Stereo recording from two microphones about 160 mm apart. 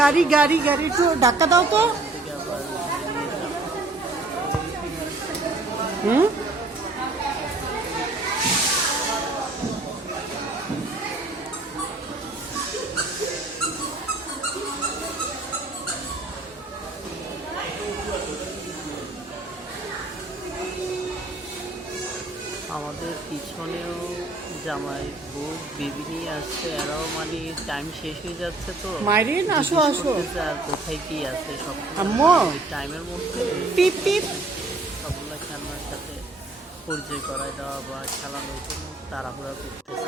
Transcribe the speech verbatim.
গাড়ি গাড়ি গাড়ি একটু ধাক্কা দাও তো। হুম আমাদের পিছনেও জামাই বউ বেবি নিয়ে আসছে, এরাও মানে টাইম শেষ হয়ে যাচ্ছে তো মাইরিন আসো আসো আর কোথায় কি আছে সব আম্মু টাইমের মধ্যে পিপ পিপ সবগুলো খেলনার সাথে পরিচয় করায় দেওয়া বা খেলানোর জন্য তাড়াহুড়া করতেছে।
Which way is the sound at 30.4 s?
Centre (ahead or behind).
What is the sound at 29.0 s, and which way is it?
Speech, 15° right (ahead or behind).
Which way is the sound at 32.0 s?
10° right (ahead or behind).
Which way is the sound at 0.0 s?
5° right (ahead or behind).